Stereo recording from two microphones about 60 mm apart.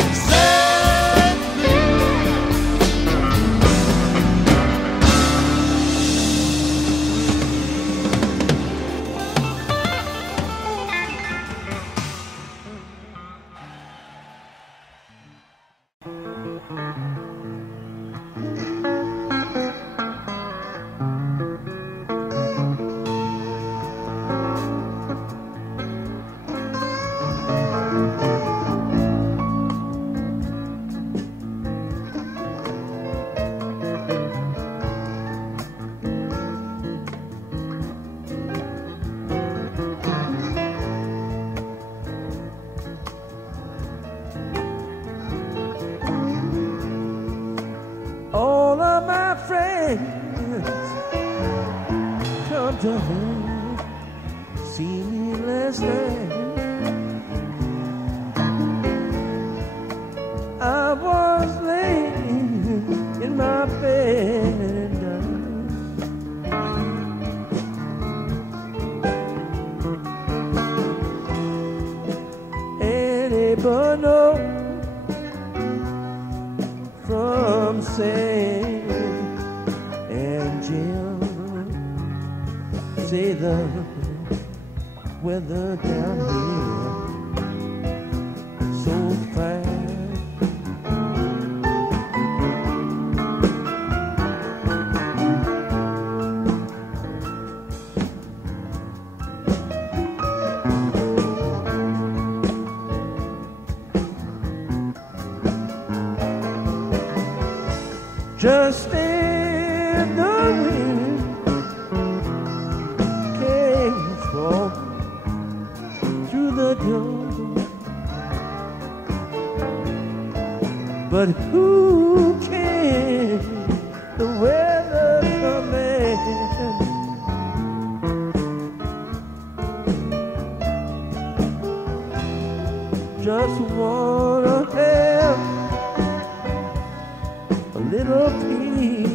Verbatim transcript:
See me listening. I was laying in my bed and anybody know from Sam and Jim? Say the weather down here so fine. Just in the wind through the door, but who can the weather command? Just wanna have a little peace.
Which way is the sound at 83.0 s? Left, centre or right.
Right.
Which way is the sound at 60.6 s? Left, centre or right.
Right.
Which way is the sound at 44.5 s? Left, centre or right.
Right.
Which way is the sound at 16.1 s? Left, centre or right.
Right.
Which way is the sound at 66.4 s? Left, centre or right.
Right.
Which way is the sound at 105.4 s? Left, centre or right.
Right.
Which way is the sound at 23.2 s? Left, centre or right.
Right.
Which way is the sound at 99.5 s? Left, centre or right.
Right.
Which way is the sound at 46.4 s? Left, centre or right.
Right.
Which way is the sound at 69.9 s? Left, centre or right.
Right.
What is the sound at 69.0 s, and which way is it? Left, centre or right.
Music, right.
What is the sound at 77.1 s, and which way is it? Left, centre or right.
Music, right.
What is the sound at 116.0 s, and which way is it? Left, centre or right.
Music, right.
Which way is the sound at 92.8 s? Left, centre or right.
Right.